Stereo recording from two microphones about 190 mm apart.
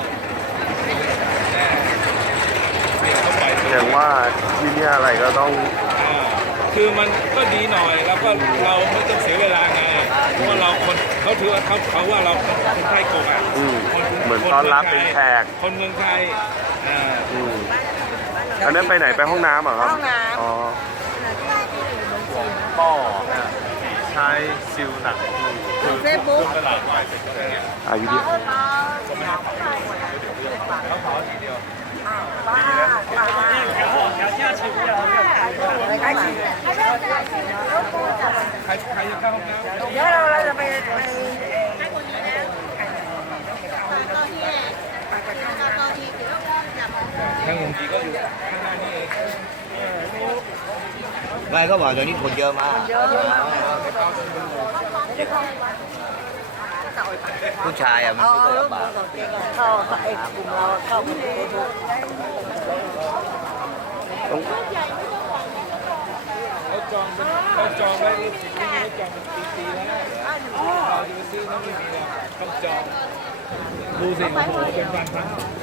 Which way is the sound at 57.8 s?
55° right (ahead or behind).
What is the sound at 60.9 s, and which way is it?
Speech, 35° right (ahead or behind).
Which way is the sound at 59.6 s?
25° right (ahead or behind).